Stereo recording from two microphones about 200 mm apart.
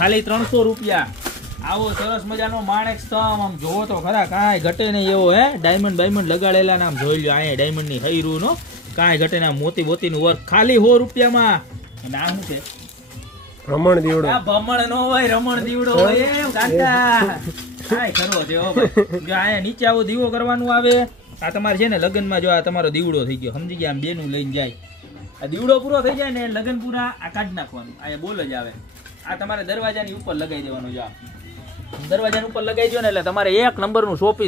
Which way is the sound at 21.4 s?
45° left (ahead or behind).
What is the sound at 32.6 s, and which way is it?
Speech, 5° left (ahead or behind).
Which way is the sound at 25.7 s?
15° left (ahead or behind).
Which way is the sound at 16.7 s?
10° left (ahead or behind).